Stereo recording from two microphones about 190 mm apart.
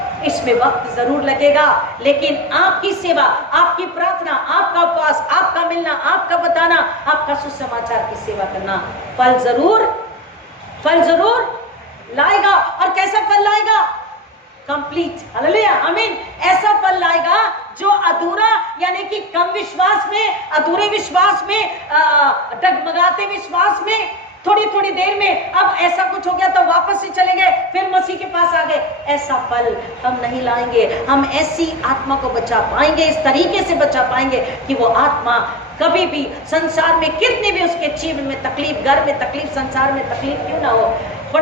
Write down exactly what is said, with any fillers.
इसमें वक्त जरूर लगेगा, लेकिन आपकी सेवा, आपकी प्रार्थना, आपका उपवास, आपका मिलना, आपका बताना, आपका सुसमाचार की सेवा करना फल जरूर फल जरूर लाएगा। और कैसा फल लाएगा? कंप्लीट, हालेलुया, आमीन। ऐसा फल लाएगा जो अधूरा, यानी कि कम विश्वास में, अधूरे विश्वास में, डगमगाते विश्वास में, थोड़ी थोड़ी देर में अब ऐसा कुछ हो गया तो वापस से चले गए, फिर मसीह के पास आ गए, ऐसा फल हम नहीं लाएंगे। हम ऐसी आत्मा को बचा पाएंगे, इस तरीके से बचा पाएंगे कि वो आत्मा कभी भी संसार में कितनी भी उसके जीवन में तकलीफ, घर में तकलीफ, संसार में तकलीफ क्यों ना हो,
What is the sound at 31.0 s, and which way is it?
A woman's voice, 5° right (ahead or behind).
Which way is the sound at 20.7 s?
5° right (ahead or behind).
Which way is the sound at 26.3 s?
10° right (ahead or behind).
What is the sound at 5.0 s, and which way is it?
A woman's voice, 5° right (ahead or behind).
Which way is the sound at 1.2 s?
5° right (ahead or behind).